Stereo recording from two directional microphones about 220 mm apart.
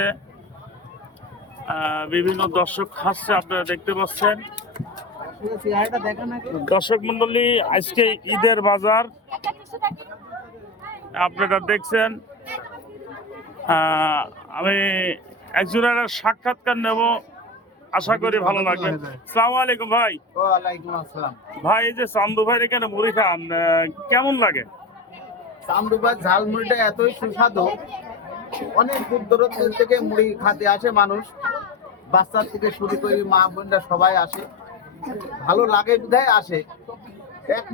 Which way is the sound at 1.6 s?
5° left (ahead or behind).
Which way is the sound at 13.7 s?
10° left (ahead or behind).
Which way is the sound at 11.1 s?
Centre (ahead or behind).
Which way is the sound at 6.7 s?
20° left (ahead or behind).